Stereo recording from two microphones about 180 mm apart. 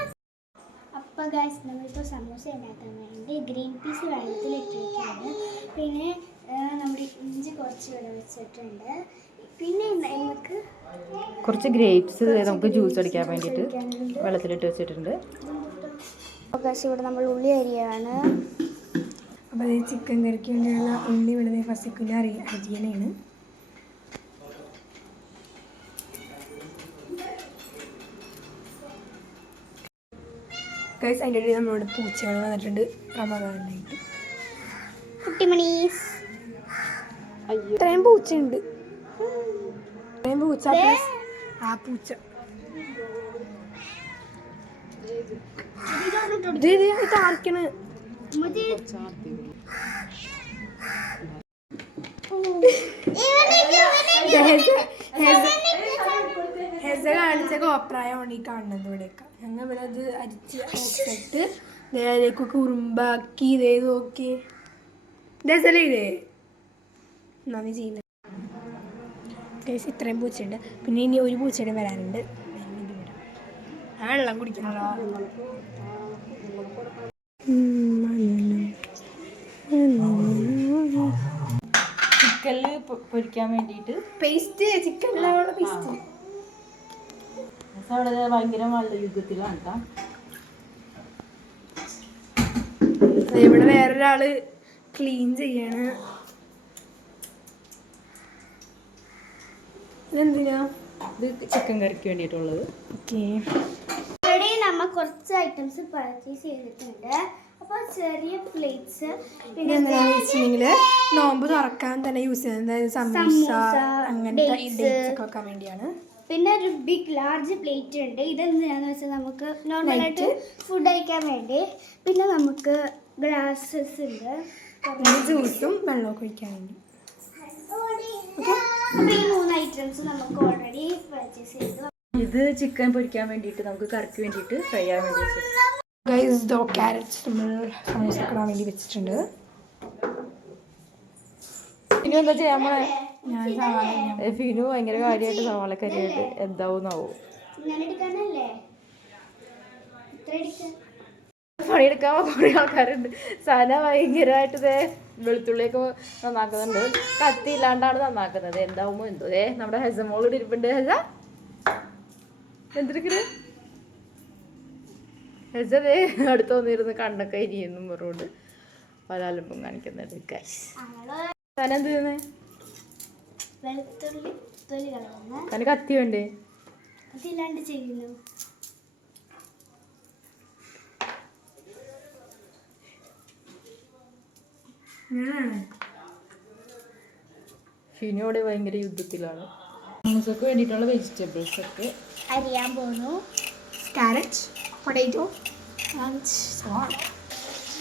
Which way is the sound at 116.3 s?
20° left (ahead or behind).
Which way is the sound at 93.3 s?
Centre (ahead or behind).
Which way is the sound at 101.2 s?
30° left (ahead or behind).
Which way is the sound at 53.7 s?
40° left (ahead or behind).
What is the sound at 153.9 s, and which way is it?
A child's voice, 10° left (ahead or behind).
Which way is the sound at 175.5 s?
10° left (ahead or behind).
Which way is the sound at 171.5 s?
15° left (ahead or behind).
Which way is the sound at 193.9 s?
15° right (ahead or behind).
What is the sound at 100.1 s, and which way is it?
A woman's voice, 25° right (ahead or behind).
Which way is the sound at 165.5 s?
5° left (ahead or behind).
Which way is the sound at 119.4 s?
5° left (ahead or behind).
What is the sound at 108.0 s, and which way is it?
A woman's voice, 20° left (ahead or behind).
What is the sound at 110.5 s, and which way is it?
A child's voice, centre (ahead or behind).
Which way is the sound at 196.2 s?
25° right (ahead or behind).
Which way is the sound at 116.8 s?
35° left (ahead or behind).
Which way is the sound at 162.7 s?
10° left (ahead or behind).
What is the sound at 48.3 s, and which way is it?
A woman's voice, 45° left (ahead or behind).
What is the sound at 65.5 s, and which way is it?
Speech, 10° left (ahead or behind).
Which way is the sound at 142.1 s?
15° left (ahead or behind).